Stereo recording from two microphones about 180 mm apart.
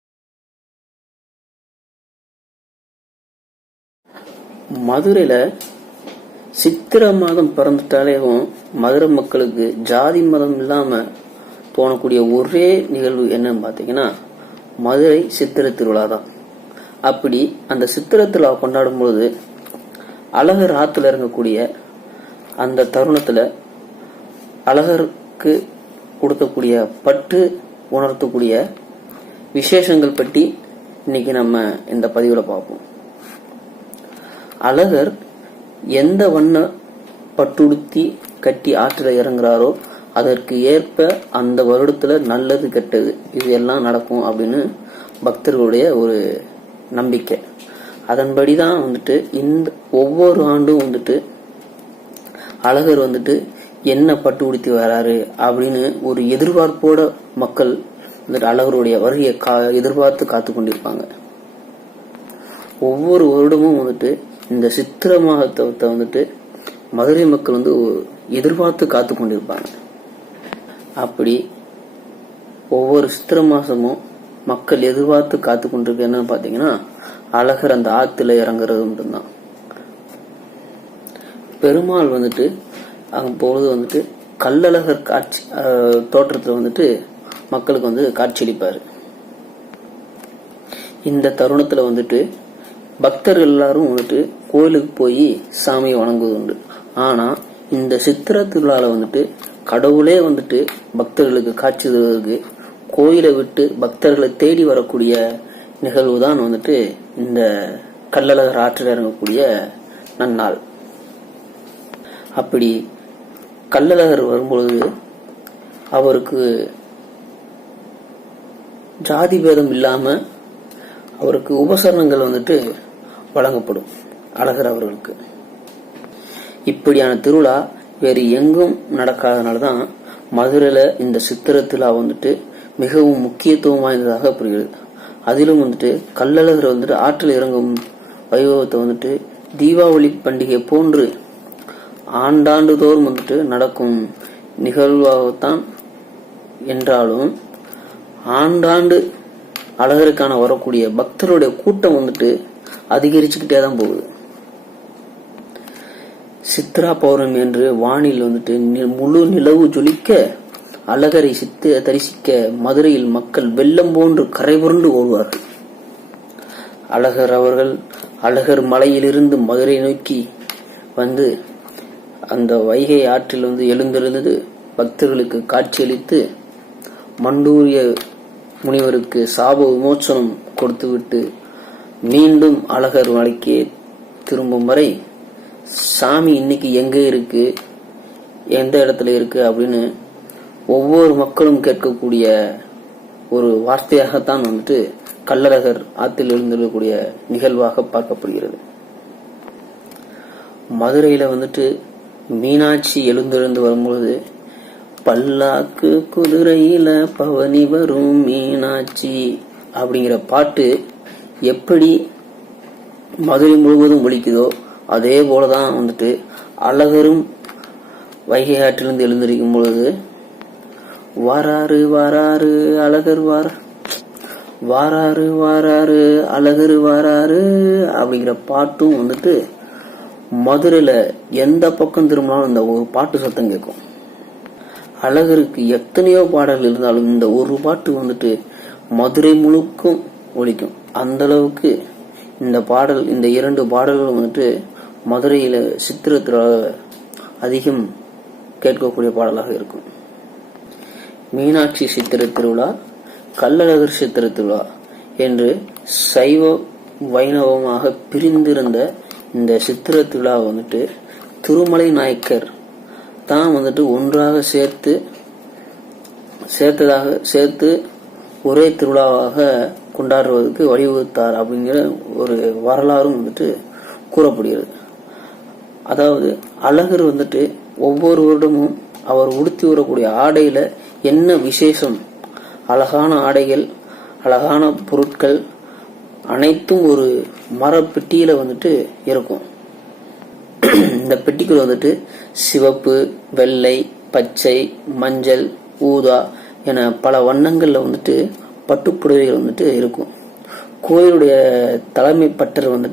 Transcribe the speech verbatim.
மதுரையில சித்திரை மாதம் பிறந்துட்டாலேயும் மதுரை மக்களுக்கு ஜாதி மதம் இல்லாம போனக்கூடிய ஒரே நிகழ்வு என்னன்னு பாத்தீங்கன்னா மதுரை சித்திரை திருவிழா தான். அப்படி அந்த சித்திரை திருவிழா கொண்டாடும் பொழுது அழகர் ஆத்துல இறங்கக்கூடிய அந்த தருணத்துல அழகருக்கு கொடுக்கக்கூடிய பட்டு உணர்த்தக்கூடிய விசேஷங்கள் பற்றி இன்னைக்கு நம்ம இந்த பதிவுல பார்ப்போம். அழகர் எந்த வண்ண பட்டுடுத்தி கட்டி ஆற்றில இறங்குறாரோ அதற்கு ஏற்ப அந்த வருடத்துல நல்லது கெட்டது இது எல்லாம் நடக்கும் அப்படின்னு பக்தர்களுடைய ஒரு நம்பிக்கை. அதன்படிதான் வந்துட்டு இந்த ஒவ்வொரு ஆண்டும் வந்துட்டு அழகர் வந்துட்டு என்ன பட்டு உடுத்தி வராரு அப்படின்னு ஒரு எதிர்பார்ப்போட மக்கள் வந்துட்டு அழகருடைய வருகையை கா எதிர்பார்த்து காத்து கொண்டிருப்பாங்க. ஒவ்வொரு வருடமும் வந்துட்டு இந்த சித்திரை மாதத்தை வந்துட்டு மதுரை மக்கள் வந்து எதிர்பார்த்து காத்து கொண்டிருப்பாங்க. அப்படி ஒவ்வொரு சித்திரை மாசமும் மக்கள் எதிர்பார்த்து காத்து கொண்டிருக்க என்னன்னு பாத்தீங்கன்னா அழகர் அந்த ஆத்துல இறங்குறது மட்டும்தான். பெருமாள் வந்துட்டு அங்க பொழுது வந்துட்டு கள்ளழகர் காட்சி தோற்றத்துல வந்துட்டு மக்களுக்கு வந்து காட்சியளிப்பாரு. இந்த தருணத்துல வந்துட்டு பக்தர்கள் எல்லாரும் வந்துட்டு கோயிலுக்கு போய் சாமியை வணங்குவது உண்டு. ஆனா இந்த சித்திரை திருவிழால வந்துட்டு கடவுளே வந்துட்டு பக்தர்களுக்கு காட்சி தருவதற்கு கோயிலை விட்டு பக்தர்களை தேடி வரக்கூடிய நிகழ்வு தான் வந்துட்டு இந்த கள்ளழகர் ஆற்றில் இறங்கக்கூடிய நன்னாள். அப்படி கள்ளழகர் வரும்பொழுது அவருக்கு ஜாதி பேதம் இல்லாம அவருக்கு உபசரணங்கள் வந்துட்டு வழங்கப்படும் அழகர் அவர்களுக்கு. இப்படியான திருவிழா வேறு எங்கும் நடக்காதனாலதான் மதுரையில இந்த சித்திரை திருவிழா வந்துட்டு மிகவும் முக்கியத்துவம் வாய்ந்ததாக புரிகிறது. அதிலும் வந்துட்டு கள்ளழகர் வந்துட்டு ஆற்றில் இறங்கும் வைபவத்தை வந்துட்டு தீபாவளி பண்டிகை போன்று ஆண்டாண்டு தோறும் வந்துட்டு நடக்கும் நிகழ்வாகத்தான் என்றாலும் ஆண்டாண்டு அழகருக்கான வரக்கூடிய பக்தருடைய கூட்டம் வந்துட்டு அதிகரிச்சுக்கிட்டே தான் போகுது. சித்ரா பௌர்ணமி என்று வானில் வந்துட்டு முழு நிலவு ஜொலிக்க அழகரை சித்த தரிசிக்க மதுரையில் மக்கள் வெள்ளம் போன்று கரை புரண்டு ஓடுவார்கள். அழகர் அவர்கள் அழகர் மலையிலிருந்து மதுரை நோக்கி வந்து அந்த வைகை ஆற்றில் வந்து எழுந்தெழுந்து பக்தர்களுக்கு காட்சியளித்து மண்டூரிய முனிவருக்கு சாப விமோசனம் கொடுத்துவிட்டு மீண்டும் அழகர் மலைக்கு திரும்பும் வரை சாமி இன்னைக்கு எங்க இருக்கு, எந்த இடத்துல இருக்கு அப்படின்னு ஒவ்வொரு மக்களும் கேட்கக்கூடிய ஒரு வார்த்தையாகத்தான் வந்துட்டு கள்ளழகர் ஆற்றில் எழுந்திருக்கக்கூடிய நிகழ்வாக பார்க்கப்படுகிறது. மதுரையில வந்துட்டு மீனாட்சி எழுந்தெழுந்து வரும்பொழுது பல்லாக்கு குதிரையில பவனி வரும் மீனாட்சி அப்படிங்கிற பாட்டு எப்படி மதுரை முழுவதும் ஒலிக்குதோ அதே போலதான் வந்துட்டு அழகரும் வைகை ஆற்றிலிருந்து எழுந்திருக்கும் பொழுது வாராறு வாராறு அழகர் வார வாராறு வாராறு அழகர் வாராறு அப்படிங்கிற பாட்டும் வந்துட்டு மதுரையில எந்த பக்கம் திரும்பினாலும் இந்த ஒரு பாட்டு சத்தம் கேட்கும். அழகருக்கு எத்தனையோ பாடல்கள் இருந்தாலும் இந்த ஒரு பாட்டு வந்துட்டு மதுரை முழுக்கும் ஒலிக்கும். அந்த அளவுக்கு இந்த பாடல் இந்த இரண்டு பாடல்களும் வந்துட்டு மதுரையில சித்திரத்துல அதிகம் கேட்கக்கூடிய பாடலாக இருக்கும். மீனாட்சி சித்திர திருவிழா, கள்ளழகர் சித்திர திருவிழா என்று சைவ வைணவமாக பிரிந்திருந்த இந்த சித்திர திருவிழா வந்துட்டு திருமலை நாயக்கர் தான் வந்துட்டு ஒன்றாக சேர்த்து சேர்த்ததாக சேர்த்து ஒரே திருவிழாவாக கொண்டாடுவதற்கு வழிவகுத்தார் அப்படிங்கிற ஒரு வரலாறும் வந்துட்டு கூறப்படுகிறது. அதாவது அழகர் வந்துட்டு ஒவ்வொரு வருடமும் அவர் உடுத்தி வரக்கூடிய ஆடையில என்ன விசேஷம், அழகான ஆடைகள், அழகான பொருட்கள் அனைத்தும் ஒரு மரப்பெட்டியில வந்துட்டு இருக்கும். இந்த பெட்டிக்குள் வந்துட்டு சிவப்பு, வெள்ளை, பச்சை, மஞ்சள், ஊதா என பல வண்ணங்கள்ல வந்துட்டு பட்டுப்புடவைகள் வந்துட்டு இருக்கும். கோயிலுடைய தலைமை பட்டர் வந்துட்டு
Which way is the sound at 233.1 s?
15° right (ahead or behind).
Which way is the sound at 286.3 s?
10° right (ahead or behind).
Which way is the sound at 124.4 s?
15° right (ahead or behind).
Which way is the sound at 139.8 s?
10° right (ahead or behind).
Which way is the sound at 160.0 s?
10° right (ahead or behind).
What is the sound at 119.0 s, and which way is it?
Speech, 10° right (ahead or behind).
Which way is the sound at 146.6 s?
10° right (ahead or behind).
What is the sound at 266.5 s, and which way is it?
Speech, 10° right (ahead or behind).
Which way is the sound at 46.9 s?
15° right (ahead or behind).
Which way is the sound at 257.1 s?
10° right (ahead or behind).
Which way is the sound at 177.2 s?
15° right (ahead or behind).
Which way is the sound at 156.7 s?
10° right (ahead or behind).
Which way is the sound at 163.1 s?
10° right (ahead or behind).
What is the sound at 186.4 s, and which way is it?
Speech, 10° right (ahead or behind).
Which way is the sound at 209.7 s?
10° right (ahead or behind).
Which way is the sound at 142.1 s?
10° right (ahead or behind).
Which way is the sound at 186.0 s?
15° right (ahead or behind).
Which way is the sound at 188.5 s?
10° right (ahead or behind).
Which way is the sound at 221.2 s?
10° right (ahead or behind).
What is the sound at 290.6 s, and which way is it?
Speech, 10° right (ahead or behind).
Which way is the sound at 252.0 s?
15° left (ahead or behind).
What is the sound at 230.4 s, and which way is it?
Mantra, 10° right (ahead or behind).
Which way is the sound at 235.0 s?
10° right (ahead or behind).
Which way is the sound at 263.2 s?
10° right (ahead or behind).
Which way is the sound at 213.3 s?
10° right (ahead or behind).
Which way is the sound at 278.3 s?
15° right (ahead or behind).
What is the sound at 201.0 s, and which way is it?
Speech, 10° right (ahead or behind).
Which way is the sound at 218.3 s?
10° right (ahead or behind).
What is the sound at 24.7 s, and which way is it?
Speech, 10° right (ahead or behind).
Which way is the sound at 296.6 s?
10° right (ahead or behind).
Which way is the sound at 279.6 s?
10° right (ahead or behind).